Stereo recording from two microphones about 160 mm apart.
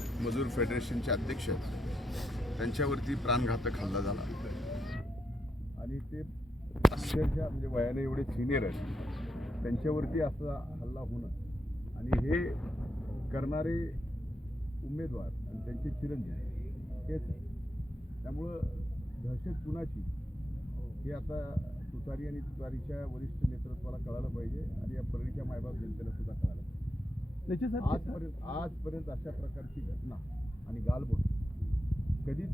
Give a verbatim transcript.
मजूर फेडरेशनचे अध्यक्ष त्यांच्यावरती प्राणघातक हल्ला झाला आणि ते अक्षरशः म्हणजे वयाने एवढे सिनियर आहेत त्यांच्यावरती असा हल्ला होणं आणि हे करणारे उमेदवार आणि त्यांचे चिरंजीव हेच त्यामुळं दहशत कुणाची हे आता तुतारी आणि तुतारीच्या वरिष्ठ नेतृत्वाला कळालं पाहिजे आणि या परळीच्या मायबाप जनतेला सुद्धा कळालं पाहिजे. आजपर्यंत आजपर्यंत अशा प्रकारची घटना आणि गालबोट कधीच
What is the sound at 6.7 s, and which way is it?
Speech, centre (ahead or behind).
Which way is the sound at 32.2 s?
5° left (ahead or behind).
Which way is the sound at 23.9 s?
20° left (ahead or behind).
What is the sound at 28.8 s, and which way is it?
Speech, 15° left (ahead or behind).